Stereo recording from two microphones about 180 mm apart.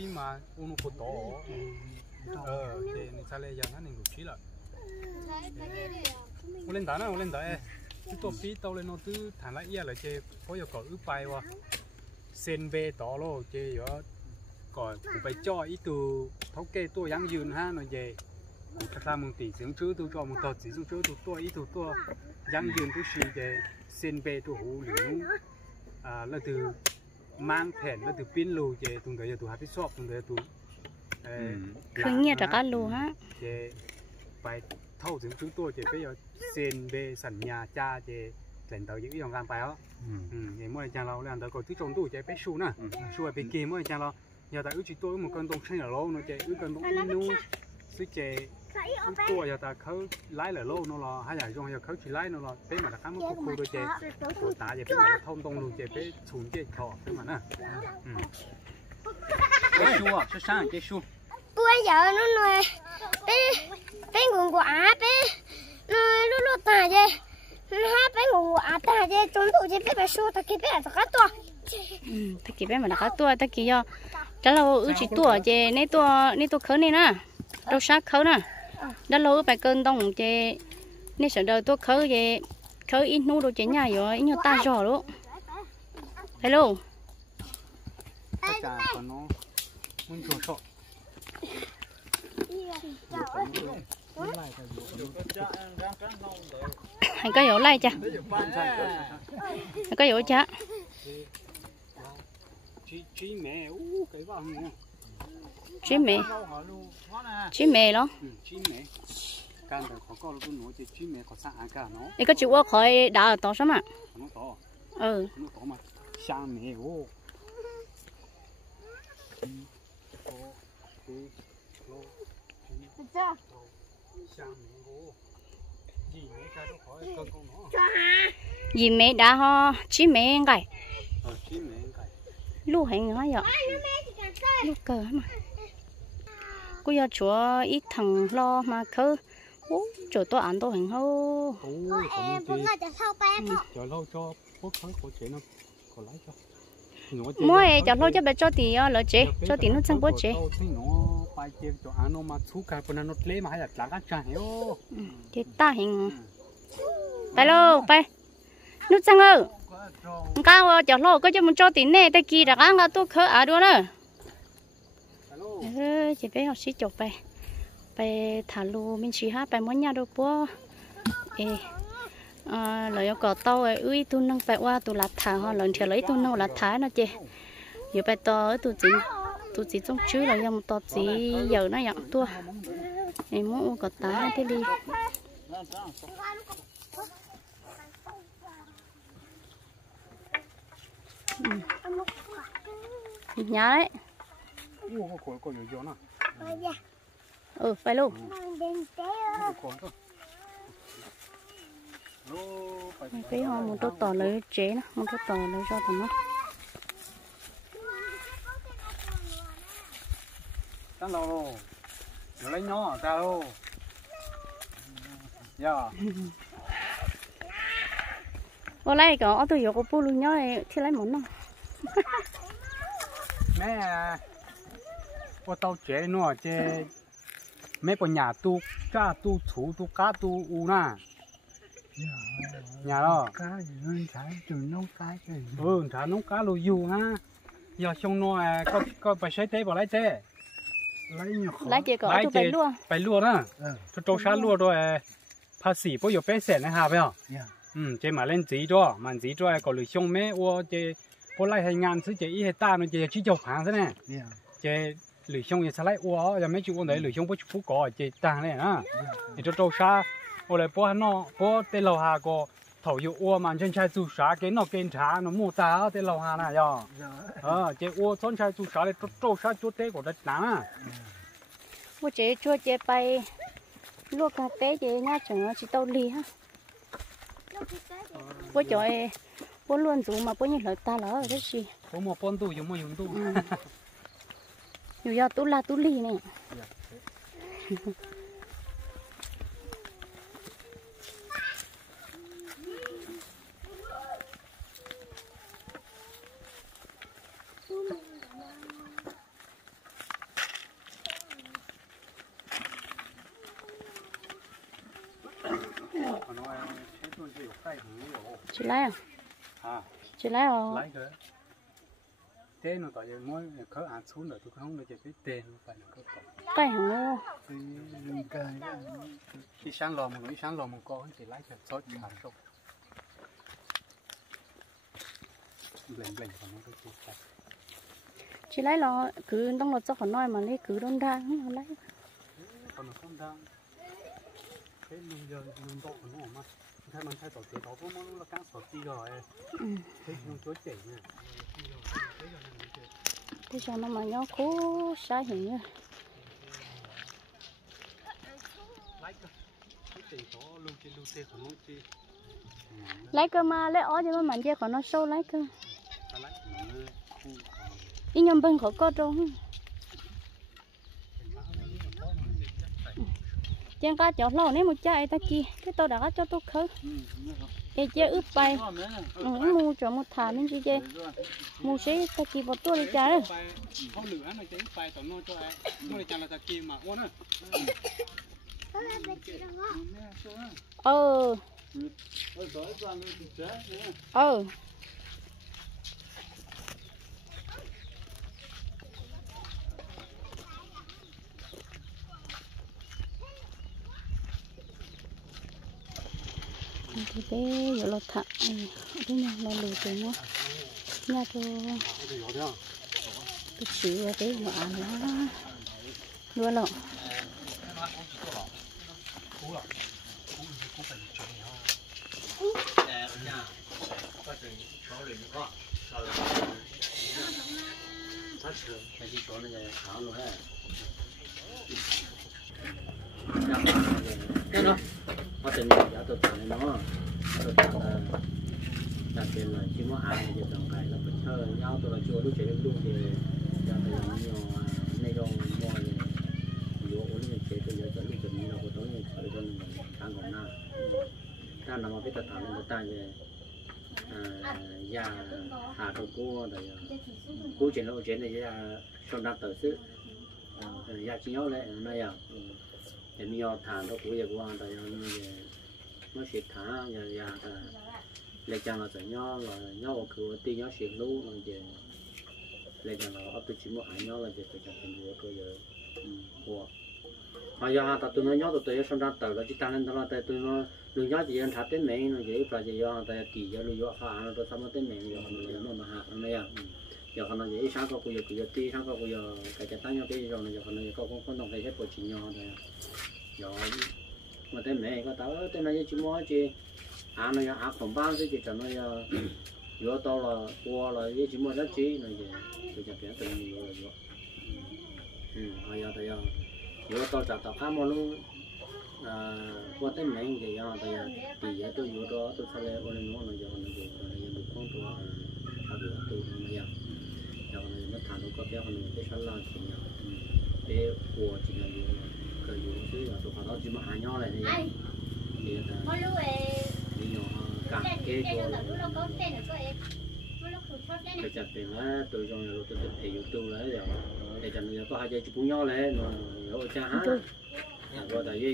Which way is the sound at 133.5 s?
50° right (ahead or behind).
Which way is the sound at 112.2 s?
10° left (ahead or behind).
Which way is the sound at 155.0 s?
5° right (ahead or behind).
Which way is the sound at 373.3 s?
40° left (ahead or behind).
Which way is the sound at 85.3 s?
10° left (ahead or behind).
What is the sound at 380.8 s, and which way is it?
Speech, 25° right (ahead or behind).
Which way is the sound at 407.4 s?
Centre (ahead or behind).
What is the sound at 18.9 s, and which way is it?
Speech, 15° left (ahead or behind).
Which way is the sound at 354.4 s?
10° right (ahead or behind).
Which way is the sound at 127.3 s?
60° right (ahead or behind).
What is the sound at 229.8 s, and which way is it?
Speech, 15° right (ahead or behind).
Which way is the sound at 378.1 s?
50° left (ahead or behind).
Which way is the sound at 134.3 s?
50° right (ahead or behind).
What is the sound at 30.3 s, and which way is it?
Tick-tock, 60° left (ahead or behind).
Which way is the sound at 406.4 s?
10° right (ahead or behind).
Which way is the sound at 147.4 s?
10° right (ahead or behind).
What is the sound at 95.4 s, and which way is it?
Speech, 50° right (ahead or behind).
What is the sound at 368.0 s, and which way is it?
Speech, 30° right (ahead or behind).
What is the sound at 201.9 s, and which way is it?
Speech, centre (ahead or behind).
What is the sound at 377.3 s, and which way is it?
Speech, 30° left (ahead or behind).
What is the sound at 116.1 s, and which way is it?
Speech, 25° right (ahead or behind).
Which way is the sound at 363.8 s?
35° right (ahead or behind).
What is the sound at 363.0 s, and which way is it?
Horse, 30° right (ahead or behind).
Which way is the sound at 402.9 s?
35° right (ahead or behind).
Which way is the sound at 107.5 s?
5° left (ahead or behind).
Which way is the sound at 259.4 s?
5° left (ahead or behind).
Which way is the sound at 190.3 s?
10° left (ahead or behind).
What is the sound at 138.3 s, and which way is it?
Speech, 5° left (ahead or behind).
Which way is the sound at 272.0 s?
15° right (ahead or behind).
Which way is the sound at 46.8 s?
45° left (ahead or behind).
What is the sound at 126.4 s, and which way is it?
Speech, 45° right (ahead or behind).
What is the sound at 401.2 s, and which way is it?
Speech, 20° right (ahead or behind).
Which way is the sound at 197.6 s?
20° right (ahead or behind).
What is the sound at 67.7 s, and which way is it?
Speech, 5° right (ahead or behind).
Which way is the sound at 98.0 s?
50° right (ahead or behind).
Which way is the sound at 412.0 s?
Centre (ahead or behind).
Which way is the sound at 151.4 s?
20° left (ahead or behind).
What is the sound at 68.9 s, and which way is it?
Speech, 10° right (ahead or behind).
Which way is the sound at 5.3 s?
45° right (ahead or behind).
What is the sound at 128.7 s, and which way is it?
A woman's voice, centre (ahead or behind).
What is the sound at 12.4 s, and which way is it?
Speech, 5° left (ahead or behind).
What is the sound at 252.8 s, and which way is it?
Speech, 5° left (ahead or behind).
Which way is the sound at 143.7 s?
35° left (ahead or behind).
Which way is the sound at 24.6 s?
55° left (ahead or behind).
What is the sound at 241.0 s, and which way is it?
Speech, 5° right (ahead or behind).